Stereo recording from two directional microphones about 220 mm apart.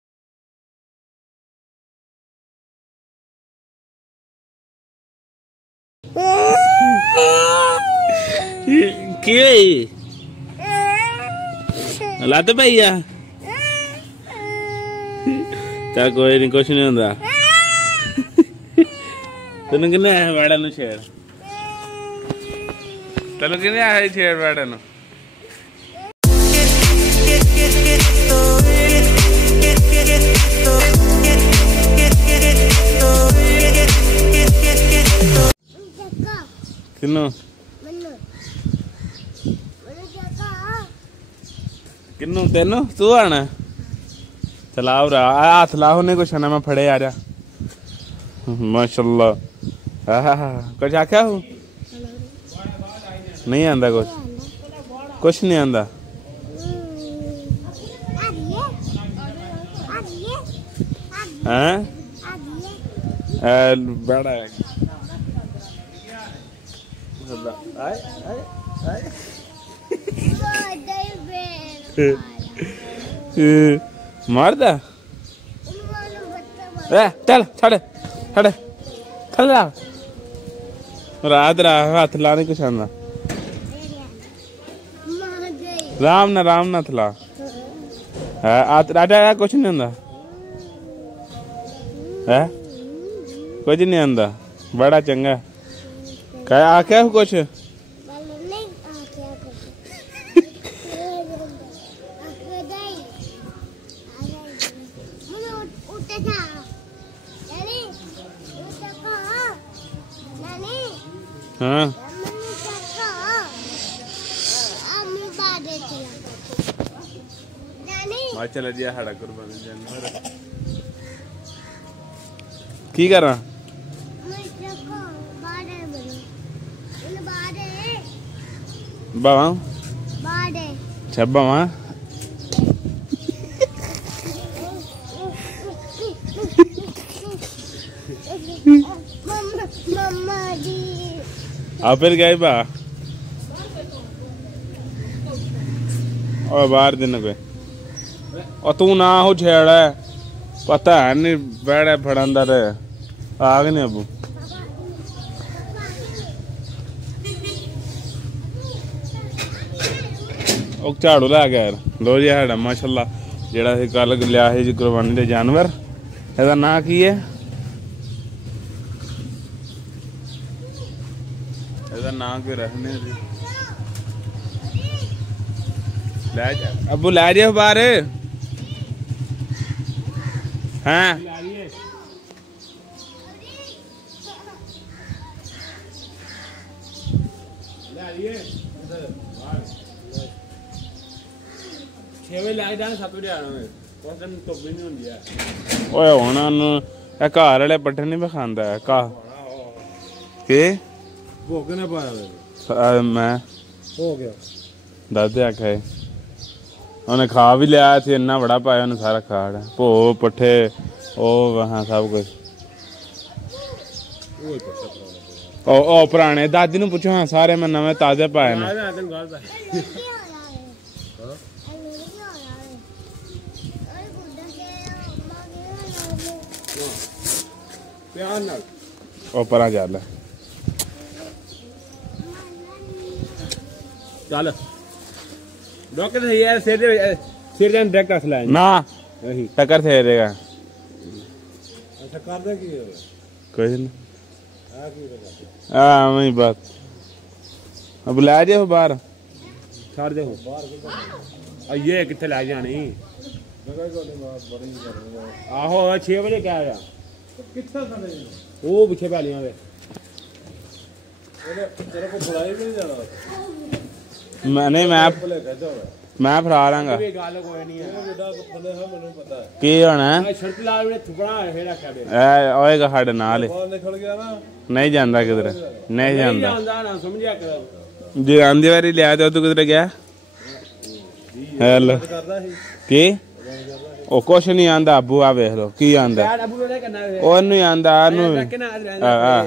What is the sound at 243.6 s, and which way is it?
A man's voice, 5° right (ahead or behind).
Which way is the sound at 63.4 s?
10° right (ahead or behind).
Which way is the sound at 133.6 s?
20° right (ahead or behind).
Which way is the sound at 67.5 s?
5° left (ahead or behind).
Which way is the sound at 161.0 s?
Centre (ahead or behind).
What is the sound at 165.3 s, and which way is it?
Speech, 5° right (ahead or behind).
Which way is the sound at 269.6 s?
10° right (ahead or behind).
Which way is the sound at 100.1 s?
5° left (ahead or behind).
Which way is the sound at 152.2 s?
15° left (ahead or behind).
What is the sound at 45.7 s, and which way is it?
Speech, 15° right (ahead or behind).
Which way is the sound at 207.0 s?
10° left (ahead or behind).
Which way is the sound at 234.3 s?
15° left (ahead or behind).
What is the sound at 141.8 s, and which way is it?
Speech, 5° right (ahead or behind).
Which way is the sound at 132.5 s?
15° right (ahead or behind).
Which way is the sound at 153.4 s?
20° right (ahead or behind).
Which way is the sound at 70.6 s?
10° left (ahead or behind).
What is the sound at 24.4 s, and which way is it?
Speech, 15° left (ahead or behind).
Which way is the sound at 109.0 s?
25° left (ahead or behind).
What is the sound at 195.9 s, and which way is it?
Speech, 20° left (ahead or behind).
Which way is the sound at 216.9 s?
20° right (ahead or behind).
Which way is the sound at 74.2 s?
Centre (ahead or behind).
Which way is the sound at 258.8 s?
25° left (ahead or behind).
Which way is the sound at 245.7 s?
10° left (ahead or behind).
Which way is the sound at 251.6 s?
45° right (ahead or behind).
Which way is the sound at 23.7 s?
Centre (ahead or behind).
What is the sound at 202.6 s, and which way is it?
Speech, 15° right (ahead or behind).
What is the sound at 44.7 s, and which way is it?
Speech, 10° left (ahead or behind).